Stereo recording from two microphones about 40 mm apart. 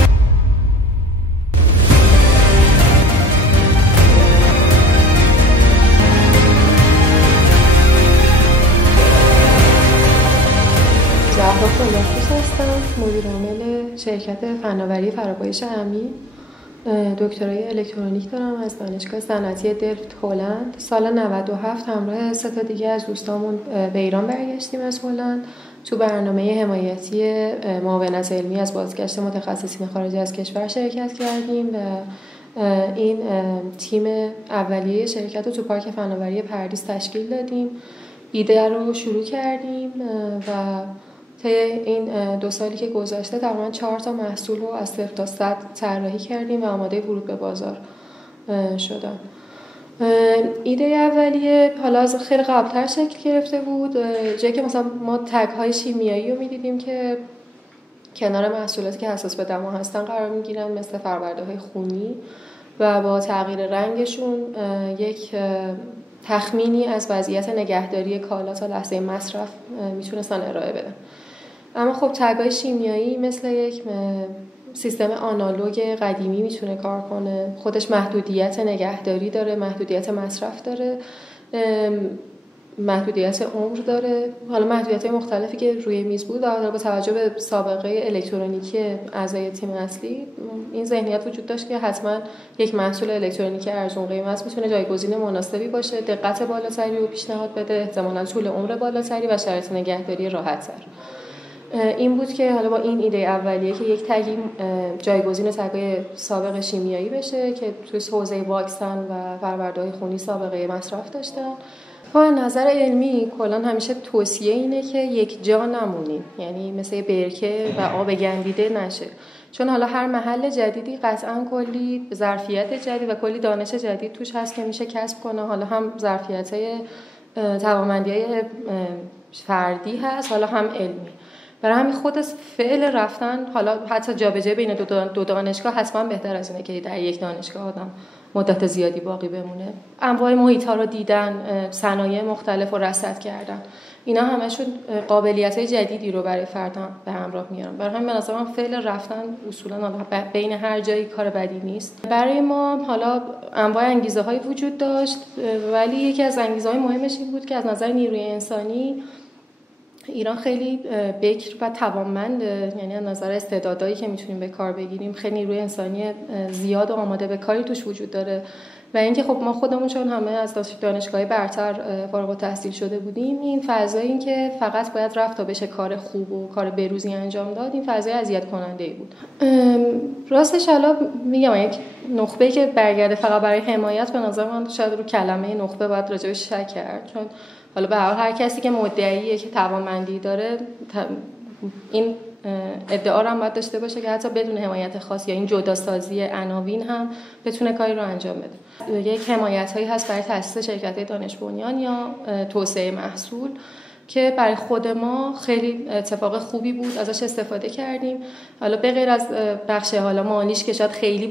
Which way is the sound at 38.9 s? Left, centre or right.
Right.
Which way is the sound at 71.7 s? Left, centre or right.
Centre.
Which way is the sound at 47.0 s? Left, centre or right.
Centre.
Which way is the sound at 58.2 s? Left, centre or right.
Centre.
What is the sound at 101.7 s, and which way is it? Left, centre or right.
A woman's voice, centre.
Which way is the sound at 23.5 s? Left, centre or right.
Centre.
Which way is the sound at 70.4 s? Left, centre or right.
Centre.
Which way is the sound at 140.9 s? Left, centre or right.
Centre.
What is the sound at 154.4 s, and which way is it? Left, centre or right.
A woman's voice, right.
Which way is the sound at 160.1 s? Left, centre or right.
Centre.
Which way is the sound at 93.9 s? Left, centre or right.
Centre.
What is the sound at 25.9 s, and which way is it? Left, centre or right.
A woman's voice, centre.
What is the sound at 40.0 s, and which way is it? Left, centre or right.
A woman's voice, centre.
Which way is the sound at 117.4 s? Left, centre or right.
Centre.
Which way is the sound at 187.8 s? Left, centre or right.
Centre.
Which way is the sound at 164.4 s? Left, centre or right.
Centre.